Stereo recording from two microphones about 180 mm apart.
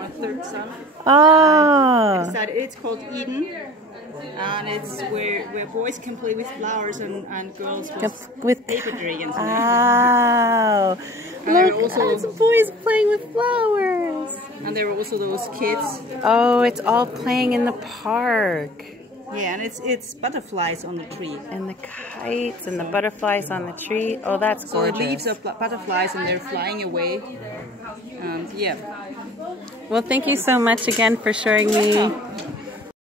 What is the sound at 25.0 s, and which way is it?
A woman's voice, 65° right (ahead or behind).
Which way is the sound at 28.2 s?
60° right (ahead or behind).